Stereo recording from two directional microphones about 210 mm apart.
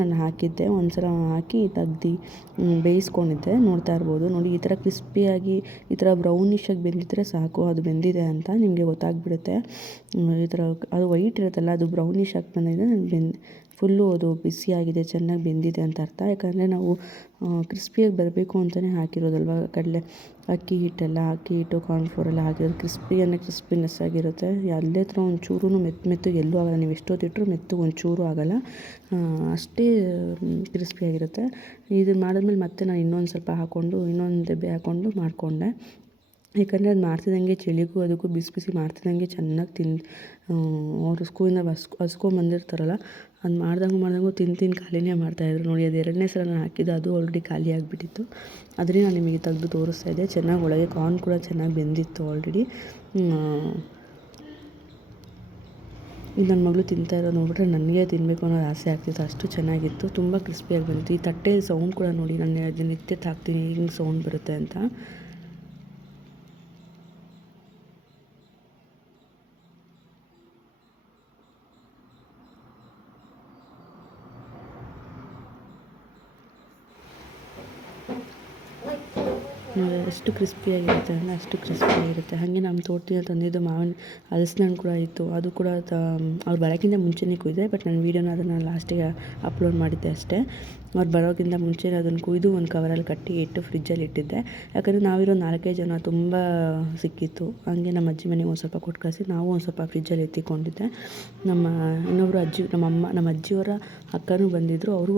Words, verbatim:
ನಾನು ಹಾಕಿದ್ದೆ ಒಂದ್ಸಲ ಹಾಕಿ ತೆಗ್ದು ಬೇಯಿಸ್ಕೊಂಡಿದ್ದೆ. ನೋಡ್ತಾ ಇರ್ಬೋದು ನೋಡಿ, ಈ ಥರ ಕ್ರಿಸ್ಪಿಯಾಗಿ ಈ ಥರ ಬ್ರೌನಿಷಾಗಿ ಬೆಂದಿದ್ರೆ ಸಾಕು, ಅದು ಬೆಂದಿದೆ ಅಂತ ನಿಮಗೆ ಗೊತ್ತಾಗ್ಬಿಡುತ್ತೆ. ಈ ಥರ ಅದು ವೈಟ್ ಇರುತ್ತಲ್ಲ, ಅದು ಬ್ರೌನಿಷ್ ಆಗಿ ಬಂದಿದೆ, ನಾನು ಬೆಂದು ಫುಲ್ಲು ಅದು ಬಿಸಿಯಾಗಿದೆ, ಚೆನ್ನಾಗಿ ಬೆಂದಿದೆ ಅಂತ ಅರ್ಥ. ಯಾಕಂದರೆ ನಾವು ಕ್ರಿಸ್ಪಿಯಾಗಿ ಬರಬೇಕು ಅಂತಲೇ ಹಾಕಿರೋದಲ್ವ, ಕಡಲೆ ಅಕ್ಕಿ ಹಿಟ್ಟೆಲ್ಲ ಅಕ್ಕಿ ಹಿಟ್ಟು ಕಾರ್ನ್ಫ್ಲೋರ್ ಎಲ್ಲ ಹಾಕಿರೋದು ಕ್ರಿಸ್ಪಿಯನ್ನೇ ಕ್ರಿಸ್ಪಿನೆಸ್ ಆಗಿರುತ್ತೆ. ಅಲ್ಲೇ ಹತ್ರ ಒಂದು ಚೂರು ಮೆತ್ತ ಮೆತ್ತಗೆ ಎಲ್ಲೂ ಆಗೋಲ್ಲ, ನೀವು ಎಷ್ಟೊತ್ತಿಟ್ಟರು ಮೆತ್ತಗೆ ಒಂದು ಚೂರು ಆಗೋಲ್ಲ, ಅಷ್ಟೇ ಕ್ರಿಸ್ಪಿಯಾಗಿರುತ್ತೆ. ಇದನ್ನು ಮಾಡಿದ್ಮೇಲೆ ಮತ್ತೆ ನಾನು ಇನ್ನೊಂದು ಸ್ವಲ್ಪ ಹಾಕ್ಕೊಂಡು ಇನ್ನೊಂದು ದೆಬ್ಬೆ ಹಾಕ್ಕೊಂಡು ಮಾಡಿಕೊಂಡೆ. ಯಾಕಂದರೆ ಅದು ಮಾಡ್ತಿದ್ದಂಗೆ ಚಳಿಗೂ ಅದಕ್ಕೂ ಬಿಸಿ ಬಿಸಿ ಮಾಡ್ತಿದ್ದಂಗೆ ಚೆನ್ನಾಗಿ ತಿಂದು ಅವರು ಸ್ಕೂಲಿಂದ ಬಸ್ ಹಸ್ಕೊಂಬಂದಿರ್ತಾರಲ್ಲ, ಅದು ಮಾಡ್ದಂಗೆ ಮಾಡ್ದಂಗೆ ತಿಂದು ತಿಂದು ಖಾಲಿನೇ ಮಾಡ್ತಾಯಿದ್ರು. ನೋಡಿ, ಅದು ಎರಡನೇ ಸಲ ನಾನು ಹಾಕಿದ್ದು, ಅದು ಆಲ್ರೆಡಿ ಖಾಲಿ ಆಗಿಬಿಟ್ಟಿತ್ತು. ಅದನ್ನೇ ನಾನು ನಿಮಗೆ ತೆಗೆದು ತೋರಿಸ್ತಾಯಿದ್ದೆ. ಚೆನ್ನಾಗಿ ಒಳಗೆ ಕಾರ್ನ್ ಕೂಡ ಚೆನ್ನಾಗಿ ಬೆಂದಿತ್ತು ಆಲ್ರೆಡಿ. ಇದು ನನ್ನ ಮಗಳು ತಿಂತಾ ಇರೋದು ನೋಡಿಬಿಟ್ರೆ ನನಗೆ ತಿನ್ನಬೇಕು ಅನ್ನೋದು ಆಸೆ ಆಗ್ತಿತ್ತು, ಅಷ್ಟು ಚೆನ್ನಾಗಿತ್ತು, ತುಂಬ ಕ್ರಿಸ್ಪಿಯಾಗಿ ಬಂದಿತ್ತು. ಈ ತಟ್ಟೆ ಸೌಂಡ್ ಕೂಡ ನೋಡಿ, ನಾನು ಅದನ್ನ ಎತ್ತೆತ್ತು ಹಾಕ್ತೀನಿ ಹಿಂಗೆ ಸೌಂಡ್ ಬರುತ್ತೆ ಅಂತ. ಎಷ್ಟು ಕ್ರಿಸ್ಪಿಯಾಗಿರುತ್ತೆ ಅಂದರೆ ಅಷ್ಟು ಕ್ರಿಸ್ಪಿಯಾಗಿರುತ್ತೆ. ಹಾಗೆ ನಮ್ಮ ತೋಟದಿಂದ ತಂದಿದ್ದು ಮಾವಿನ ಹಲಸಿನ ಹಣ್ಣು ಕೂಡ ಇತ್ತು, ಅದು ಕೂಡ ಅವ್ರು ಬರೋಕ್ಕಿಂತ ಮುಂಚೆನೇ ಕುಯ್ದೆ. ಬಟ್ ನಾನು ವೀಡಿಯೋನ ಅದನ್ನು ಲಾಸ್ಟಿಗೆ ಅಪ್ಲೋಡ್ ಮಾಡಿದ್ದೆ ಅಷ್ಟೇ. ಅವ್ರು ಬರೋಕ್ಕಿಂತ ಮುಂಚೆನೇ ಅದನ್ನು ಕುಯ್ದು ಒಂದು ಕವರಲ್ಲಿ ಕಟ್ಟಿ ಇಟ್ಟು ಫ್ರಿಜ್ಜಲ್ಲಿ ಇಟ್ಟಿದ್ದೆ. ಯಾಕಂದರೆ ನಾವಿರೋ ನಾಲ್ಕೈದು ಜನ ತುಂಬ ಸಿಕ್ಕಿತ್ತು. ಹಾಗೆ ನಮ್ಮ ಅಜ್ಜಿ ಮನೆಗೆ ಒಂದು ಸ್ವಲ್ಪ ಕೊಟ್ಟು ಕಳಿಸಿ ನಾವು ಒಂದು ಸ್ವಲ್ಪ ಫ್ರಿಜ್ಜಲ್ಲಿ ಎತ್ತಿಕೊಂಡಿದ್ದೆ. ನಮ್ಮ ಇನ್ನೊಬ್ಬರು ಅಜ್ಜಿ, ನಮ್ಮ ಅಮ್ಮ ನಮ್ಮ ಅಜ್ಜಿಯವರ ಅಕ್ಕನೂ ಬಂದಿದ್ದರು, ಅವರು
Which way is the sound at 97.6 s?
15° right (ahead or behind).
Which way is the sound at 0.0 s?
15° right (ahead or behind).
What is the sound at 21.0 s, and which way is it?
Speech, 15° right (ahead or behind).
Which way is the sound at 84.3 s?
15° right (ahead or behind).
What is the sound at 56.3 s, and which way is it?
Speech, 15° right (ahead or behind).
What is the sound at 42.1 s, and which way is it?
Speech, 10° right (ahead or behind).